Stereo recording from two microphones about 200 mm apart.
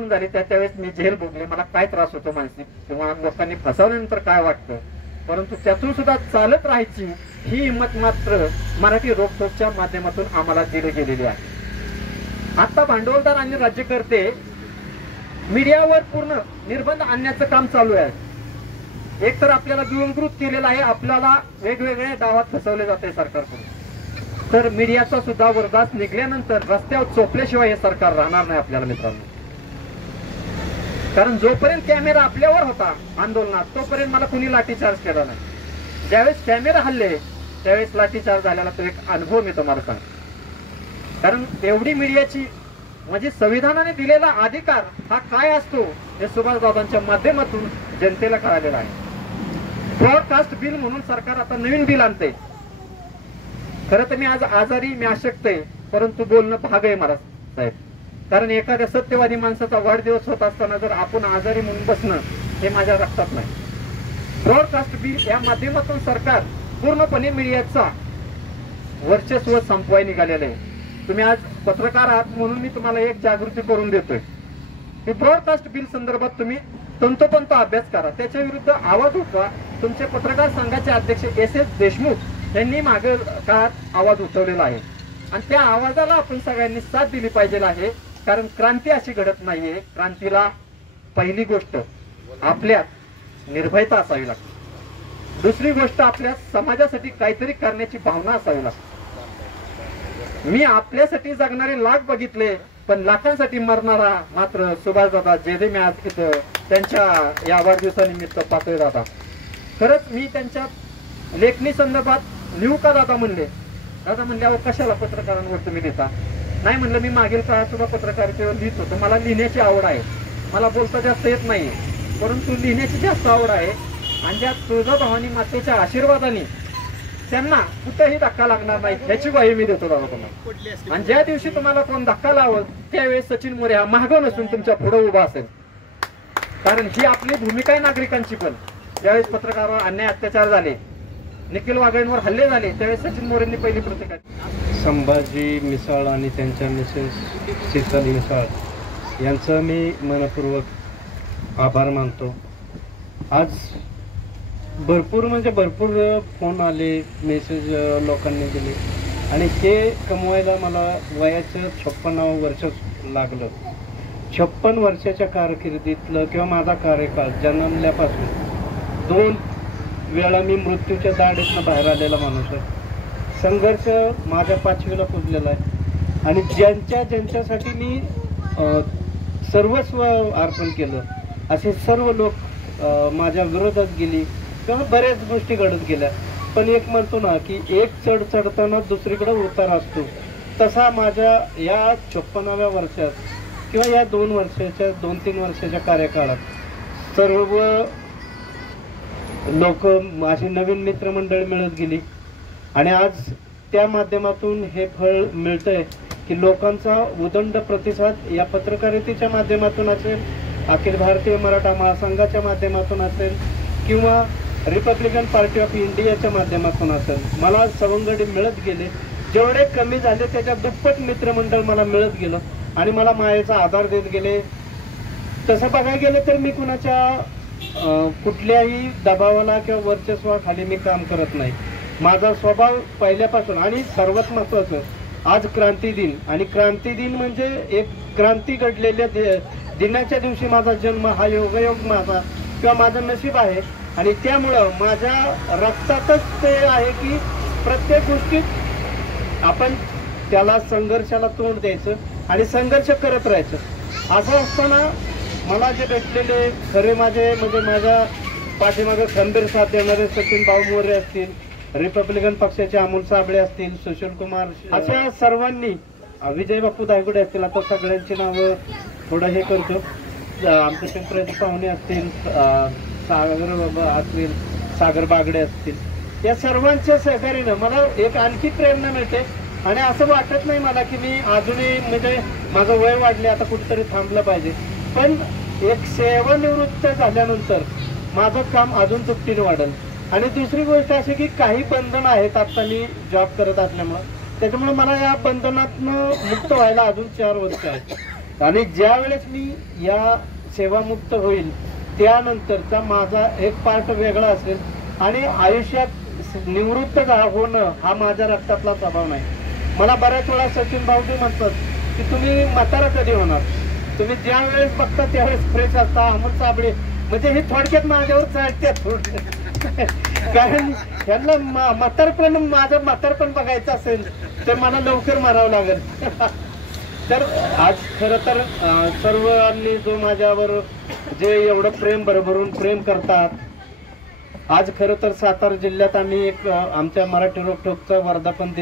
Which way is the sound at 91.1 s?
50° left (ahead or behind).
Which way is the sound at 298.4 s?
40° left (ahead or behind).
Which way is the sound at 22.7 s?
50° left (ahead or behind).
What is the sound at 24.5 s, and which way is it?
Speech, 50° left (ahead or behind).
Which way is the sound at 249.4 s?
40° left (ahead or behind).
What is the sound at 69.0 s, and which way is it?
Speech, 50° left (ahead or behind).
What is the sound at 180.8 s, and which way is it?
Speech, 35° left (ahead or behind).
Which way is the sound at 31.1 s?
50° left (ahead or behind).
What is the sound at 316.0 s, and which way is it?
Speech, 40° left (ahead or behind).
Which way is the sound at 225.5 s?
40° left (ahead or behind).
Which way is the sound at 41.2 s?
50° left (ahead or behind).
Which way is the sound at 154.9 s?
40° left (ahead or behind).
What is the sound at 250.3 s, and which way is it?
Speech, 40° left (ahead or behind).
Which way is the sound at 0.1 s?
50° left (ahead or behind).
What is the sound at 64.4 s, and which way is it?
A man's voice, 50° left (ahead or behind).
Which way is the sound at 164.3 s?
40° left (ahead or behind).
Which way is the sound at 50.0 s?
50° left (ahead or behind).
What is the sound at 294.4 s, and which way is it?
Speech, 30° left (ahead or behind).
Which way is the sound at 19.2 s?
50° left (ahead or behind).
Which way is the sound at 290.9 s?
35° left (ahead or behind).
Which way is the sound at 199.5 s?
40° left (ahead or behind).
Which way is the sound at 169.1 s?
40° left (ahead or behind).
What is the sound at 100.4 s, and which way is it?
A man's voice, 50° left (ahead or behind).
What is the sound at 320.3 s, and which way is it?
Speech, 40° left (ahead or behind).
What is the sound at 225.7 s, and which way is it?
Speech, 40° left (ahead or behind).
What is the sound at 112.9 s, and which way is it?
Speech, 50° left (ahead or behind).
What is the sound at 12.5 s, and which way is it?
A man's voice, 50° left (ahead or behind).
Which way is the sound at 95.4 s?
50° left (ahead or behind).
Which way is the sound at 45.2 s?
50° left (ahead or behind).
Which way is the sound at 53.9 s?
50° left (ahead or behind).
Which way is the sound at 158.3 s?
45° left (ahead or behind).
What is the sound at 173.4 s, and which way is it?
Speech, 40° left (ahead or behind).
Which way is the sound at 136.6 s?
50° left (ahead or behind).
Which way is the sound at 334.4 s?
40° left (ahead or behind).